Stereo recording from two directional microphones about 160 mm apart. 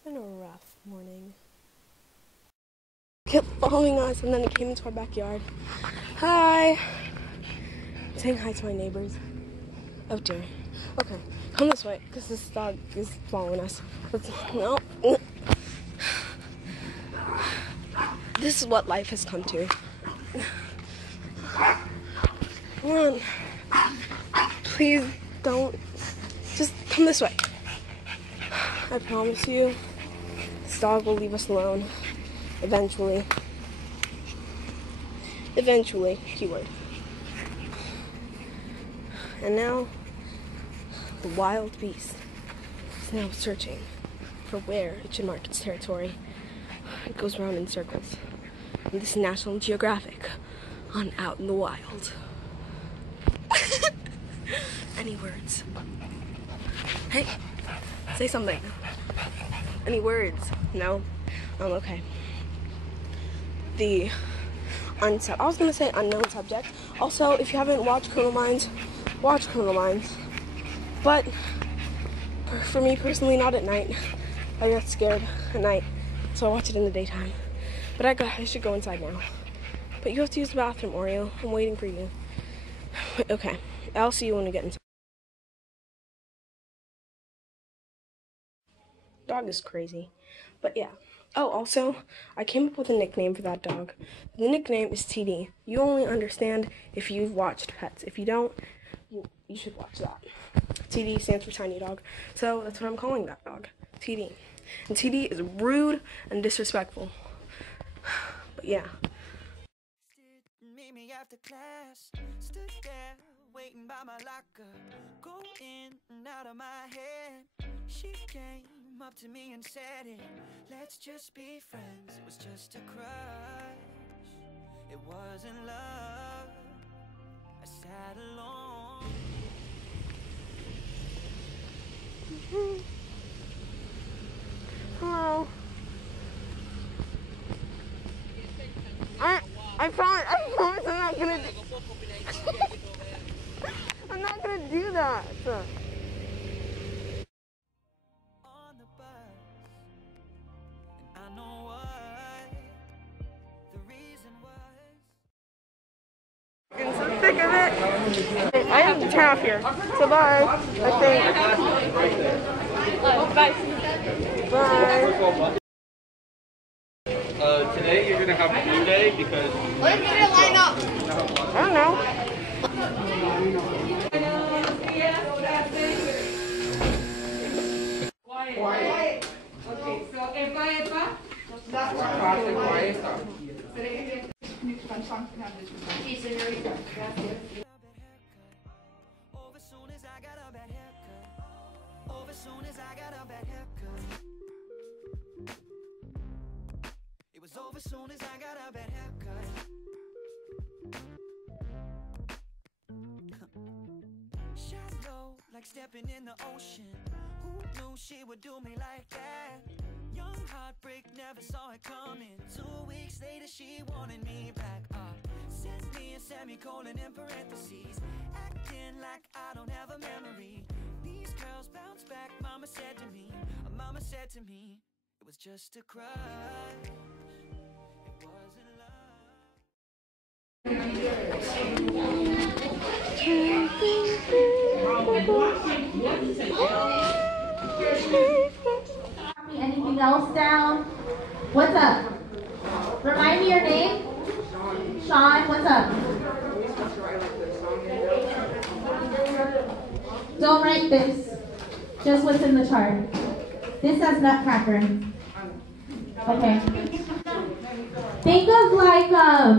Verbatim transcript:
It's been a rough morning. Kept following us and then it came into our backyard. Hi! I'm saying hi to my neighbors. Oh dear. Okay, come this way, because this dog is following us. Let's, no. This is what life has come to. Come on. Please don't. Just come this way. I promise you, this dog will leave us alone. Eventually. Eventually. Keyword. And now, the wild beast is now searching for where it should mark its territory. It goes around in circles. And this is National Geographic on Out in the Wild. Any words? Hey, say something. Any words? No? Um, okay. The unsub- I was gonna say unknown subject. Also, if you haven't watched Criminal Minds, watch Criminal Minds. But for me personally, not at night. I got scared at night, so I watch it in the daytime. But I, got, I should go inside now. But you have to use the bathroom, Oreo. I'm waiting for you. Okay, I'll see you when we get inside. Dog is crazy. But yeah. Oh, also, I came up with a nickname for that dog. The nickname is T D. You only understand if you've watched Pets. If you don't, you, you should watch that. T D stands for Tiny Dog. So that's what I'm calling that dog. T D. And T D is rude and disrespectful. But yeah. Meet me after class. Stood there waiting by my locker. Go in and out of my head. She came up to me and said it. Let's just be friends. It was just a crush. It wasn't love. I sat alone. Mm-hmm. Hello. I I promise I promise I'm not gonna do I'm not gonna do that. On the bus, and I know what the reason was. Getting so sick of it. I have to turn off here. So bye. I think. Bye. Bye. Uh, today you're gonna have blue day because. Where's it gonna line up? I don't know. Quiet. Quiet. Okay, so Epa Epa. That's quiet. Over soon as I got a bad haircut. Over soon as I got a bad haircut. It was over soon as I got a bad haircut. Shallow, like stepping in the ocean. Who knew she would do me like that? Young heartbreak, never saw it coming. Two weeks later, she wanted me back up. Sent me a semicolon in parentheses, acting like I don't have a memory. These girls bounce back, mama said to me. Mama said to me, it was just a crush. It wasn't Anything else down? What's up? Remind me your name. Sean, what's up? Don't write this. Just what's in the chart. This says Nutcracker. Okay. Think of like um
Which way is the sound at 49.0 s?
5° left (ahead or behind).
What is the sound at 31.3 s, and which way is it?
Speech, 25° left (ahead or behind).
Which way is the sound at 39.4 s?
15° left (ahead or behind).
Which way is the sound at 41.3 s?
15° left (ahead or behind).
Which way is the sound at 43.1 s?
5° left (ahead or behind).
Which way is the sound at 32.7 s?
20° left (ahead or behind).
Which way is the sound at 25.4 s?
20° left (ahead or behind).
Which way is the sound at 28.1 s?
5° left (ahead or behind).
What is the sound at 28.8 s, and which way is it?
Speech, 20° left (ahead or behind).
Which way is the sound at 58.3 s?
15° left (ahead or behind).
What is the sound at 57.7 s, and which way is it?
Dog, 5° left (ahead or behind).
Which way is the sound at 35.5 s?
45° left (ahead or behind).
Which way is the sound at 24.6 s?
10° left (ahead or behind).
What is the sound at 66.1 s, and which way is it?
A woman's voice, 10° left (ahead or behind).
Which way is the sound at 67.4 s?
20° left (ahead or behind).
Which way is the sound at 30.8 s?
10° left (ahead or behind).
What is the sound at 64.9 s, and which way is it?
Speech, 20° left (ahead or behind).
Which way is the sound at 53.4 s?
5° right (ahead or behind).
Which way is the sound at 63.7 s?
Centre (ahead or behind).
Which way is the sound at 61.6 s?
Centre (ahead or behind).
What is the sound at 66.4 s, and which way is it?
Speech, 30° left (ahead or behind).